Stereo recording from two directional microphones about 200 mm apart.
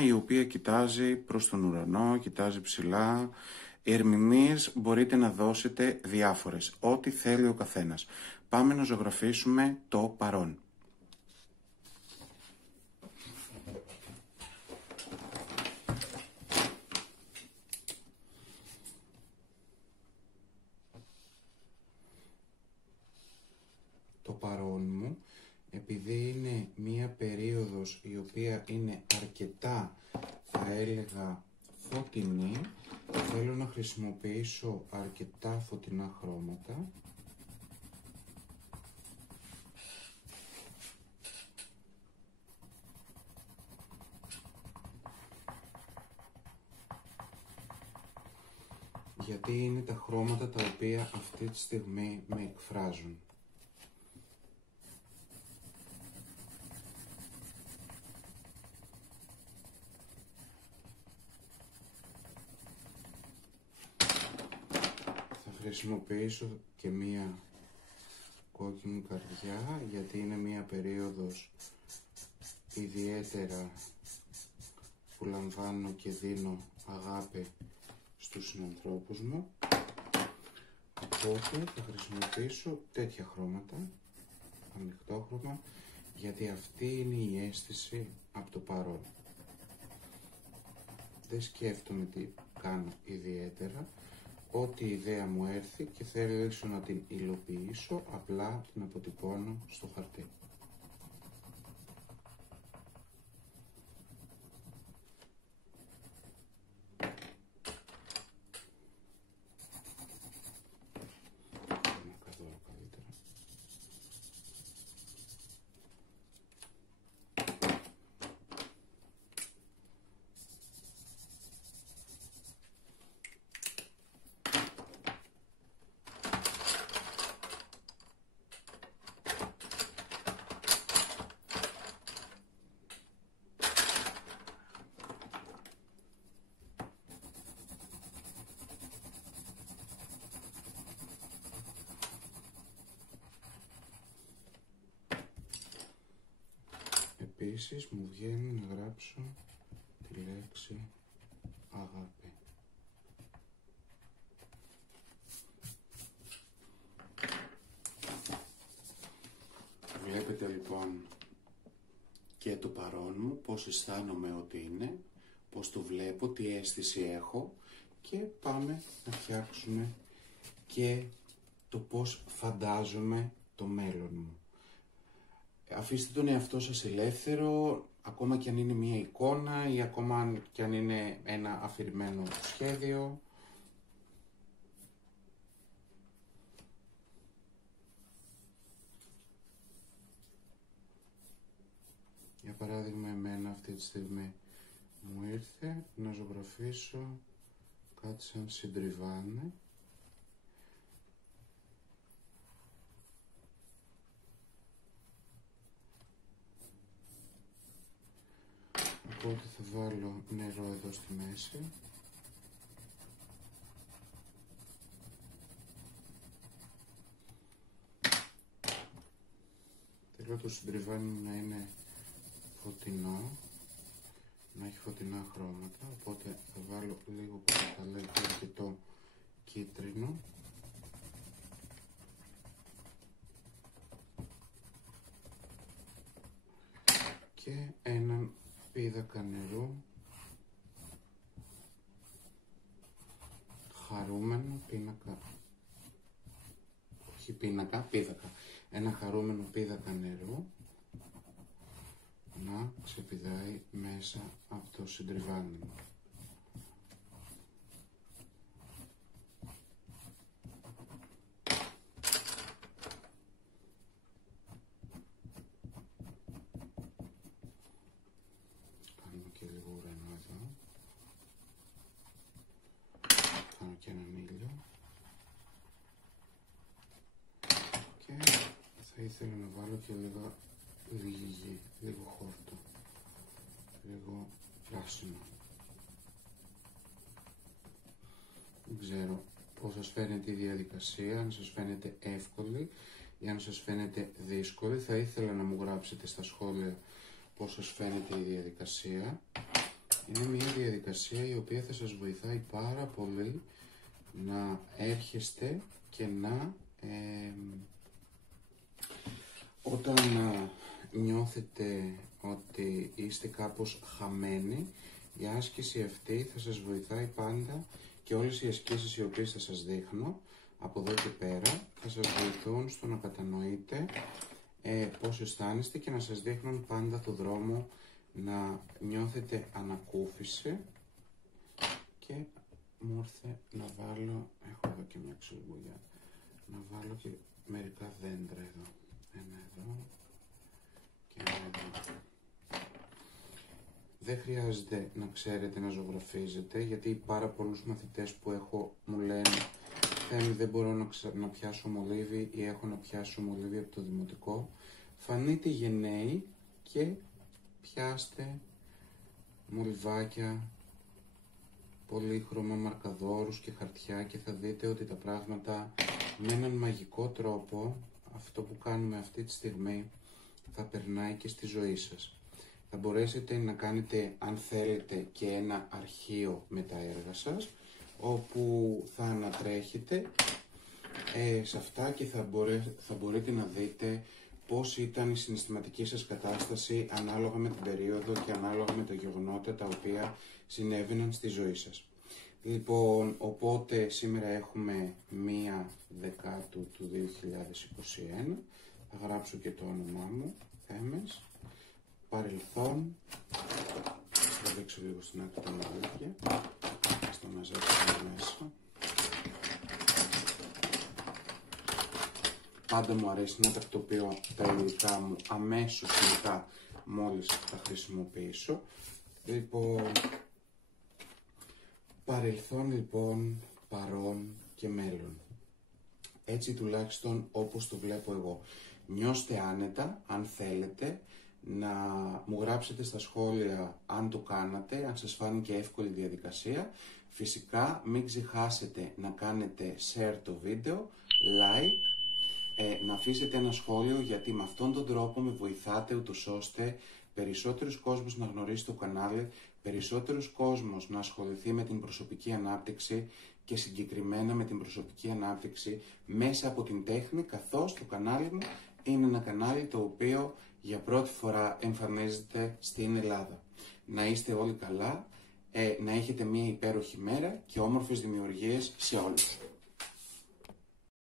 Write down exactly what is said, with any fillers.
η οποία κοιτάζει προς τον ουρανό, κοιτάζει ψηλά. Οι ερμηνείες μπορείτε να δώσετε διάφορες, ό,τι θέλει ο καθένας. Πάμε να ζωγραφίσουμε το παρόν. Το παρόν μου, επειδή είναι μία περίοδος η οποία είναι αρκετά, θα έλεγα, φωτεινή, θέλω να χρησιμοποιήσω αρκετά φωτεινά χρώματα. Γιατί είναι τα χρώματα τα οποία αυτή τη στιγμή με εκφράζουν. Χρησιμοποιήσω και μία κόκκινη καρδιά, γιατί είναι μία περίοδος ιδιαίτερα που λαμβάνω και δίνω αγάπη στους συνανθρώπους μου. Οπότε θα χρησιμοποιήσω τέτοια χρώματα, ανοιχτόχρωμα, γιατί αυτή είναι η αίσθηση από το παρόν. Δεν σκέφτομαι τι κάνω ιδιαίτερα. Ό,τι ιδέα μου έρθει και θέλω να την υλοποιήσω, απλά την αποτυπώνω στο χαρτί. Επίσης μου βγαίνει να γράψω τη λέξη αγάπη. Βλέπετε λοιπόν και το παρόν μου, πώς αισθάνομαι ότι είναι, πώς το βλέπω, τι αίσθηση έχω, και πάμε να φτιάξουμε και το πώς φαντάζομαι το μέλλον μου. Αφήστε τον εαυτό σας ελεύθερο, ακόμα και αν είναι μία εικόνα ή ακόμα και αν είναι ένα αφηρημένο σχέδιο. Για παράδειγμα, εμένα αυτή τη στιγμή μου ήρθε να ζωγραφίσω κάτι σαν συντριβάνι. Οπότε θα βάλω νερό εδώ στη μέση. Θέλω το συντριβάνι να είναι φωτεινό, να έχει φωτεινά χρώματα, οπότε θα βάλω λίγο πορτοκαλί και αρκετό κίτρινο. Και έναν πίδακα νερού χαρούμενο πίνακα, όχι πίνακα, πίδακα, ένα χαρούμενο πίδακα νερού να ξεπηδάει μέσα από το συντριβάνι μου. Κάνουμε και λίγο ουρανό εδώ. Κάνω και έναν ήλιο. Και θα ήθελα να βάλω και λίγο λίγη γη, λίγο χόρτο, λίγο πράσινο. Δεν ξέρω πώς σας φαίνεται η διαδικασία, αν σας φαίνεται εύκολη ή αν σας φαίνεται δύσκολη. Θα ήθελα να μου γράψετε στα σχόλια πώς σας φαίνεται η διαδικασία. Είναι μια διαδικασία η οποία θα σας βοηθάει πάρα πολύ να έρχεστε και να ε, όταν νιώθετε ότι είστε κάπως χαμένοι, η άσκηση αυτή θα σας βοηθάει πάντα και όλες οι ασκήσεις οι οποίες θα σας δείχνω από εδώ και πέρα θα σας βοηθούν στο να κατανοείτε ε, πώς αισθάνεστε και να σας δείχνουν πάντα το δρόμο να νιώθετε ανακούφιση. Και μου ήρθε να βάλω, έχω εδώ και μια ξυλμπουλιά, να βάλω και μερικά δέντρα εδώ. Ένα εδώ και ένα εδώ. Δεν χρειάζεται να ξέρετε να ζωγραφίζετε, γιατί πάρα πολλούς μαθητές που έχω μου λένε «Θέμη, δεν μπορώ να, ξα... να πιάσω μολύβι» ή «Έχω να πιάσω μολύβι από το δημοτικό». Φανείτε γενναίοι και πιάστε μολυβάκια, πολύχρωμα, μαρκαδόρους και χαρτιά και θα δείτε ότι τα πράγματα με έναν μαγικό τρόπο, αυτό που κάνουμε αυτή τη στιγμή, θα περνάει και στη ζωή σας. Θα μπορέσετε να κάνετε, αν θέλετε, και ένα αρχείο με τα έργα σας, όπου θα ανατρέχετε ε, σε αυτά και θα, μπορέ, θα μπορείτε να δείτε πώς ήταν η συναισθηματική σας κατάσταση ανάλογα με την περίοδο και ανάλογα με τα γεγονότα τα οποία συνέβαιναν στη ζωή σας. Λοιπόν, οπότε σήμερα έχουμε μία Δεκάτου του δύο χιλιάδες είκοσι ένα. Θα γράψω και το όνομά μου, Θέμες. Παρελθόν. Θα δείξω λίγο στην άκρη τα μαλλίδια. Στο μαζέψω μέσα. Πάντα μου αρέσει να τακτοποιώ τα υλικά μου αμέσως μετά μόλις τα χρησιμοποιήσω. Λοιπόν, παρελθόν λοιπόν, παρόν και μέλλον. Έτσι τουλάχιστον όπως το βλέπω εγώ. Νιώστε άνετα, αν θέλετε, να μου γράψετε στα σχόλια αν το κάνατε, αν σας φάνηκε εύκολη διαδικασία. Φυσικά μην ξεχάσετε να κάνετε share το βίντεο, like, ε, να αφήσετε ένα σχόλιο, γιατί με αυτόν τον τρόπο με βοηθάτε ούτως ώστε περισσότερος κόσμος να γνωρίσει το κανάλι, περισσότερος κόσμος να ασχοληθεί με την προσωπική ανάπτυξη και συγκεκριμένα με την προσωπική ανάπτυξη μέσα από την τέχνη, καθώς το κανάλι μου είναι ένα κανάλι το οποίο για πρώτη φορά εμφανίζεται στην Ελλάδα. Να είστε όλοι καλά, ε, να έχετε μια υπέροχη μέρα και όμορφες δημιουργίες σε όλους.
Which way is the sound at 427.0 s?
30° right (ahead or behind).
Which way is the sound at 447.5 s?
35° right (ahead or behind).